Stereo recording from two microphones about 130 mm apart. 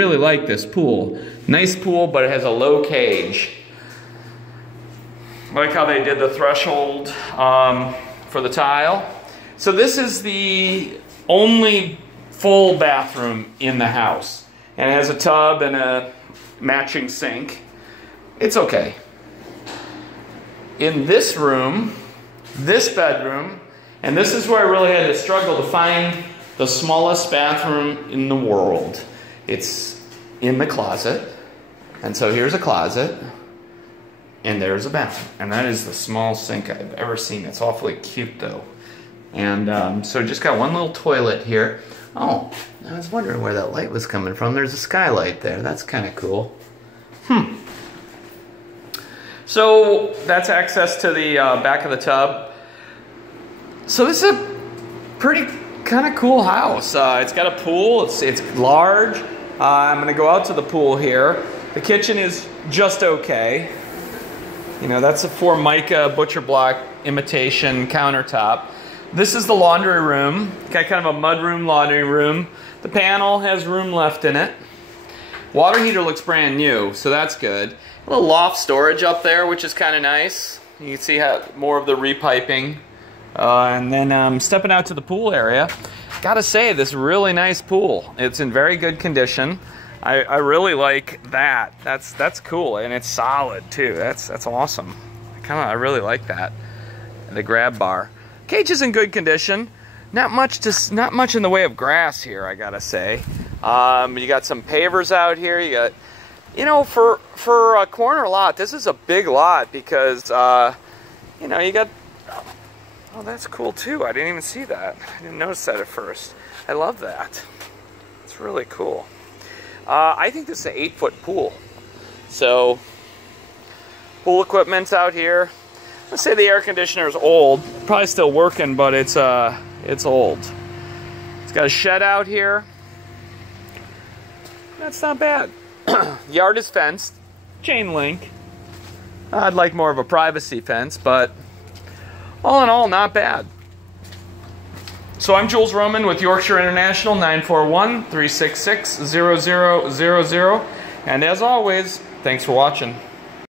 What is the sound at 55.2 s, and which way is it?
A man's voice, 30° right (ahead or behind).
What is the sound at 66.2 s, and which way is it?
Speech, 30° right (ahead or behind).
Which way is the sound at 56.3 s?
30° right (ahead or behind).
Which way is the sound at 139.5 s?
25° right (ahead or behind).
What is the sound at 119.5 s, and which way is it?
Speech, 20° right (ahead or behind).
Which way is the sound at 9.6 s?
25° right (ahead or behind).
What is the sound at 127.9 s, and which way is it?
Speech, 50° right (ahead or behind).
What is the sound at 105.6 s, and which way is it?
Speech, 35° right (ahead or behind).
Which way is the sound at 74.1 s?
30° right (ahead or behind).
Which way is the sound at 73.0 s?
25° right (ahead or behind).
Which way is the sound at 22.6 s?
25° right (ahead or behind).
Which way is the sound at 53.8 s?
15° right (ahead or behind).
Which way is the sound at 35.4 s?
10° right (ahead or behind).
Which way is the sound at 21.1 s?
35° right (ahead or behind).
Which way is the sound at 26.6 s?
45° right (ahead or behind).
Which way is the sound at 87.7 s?
35° right (ahead or behind).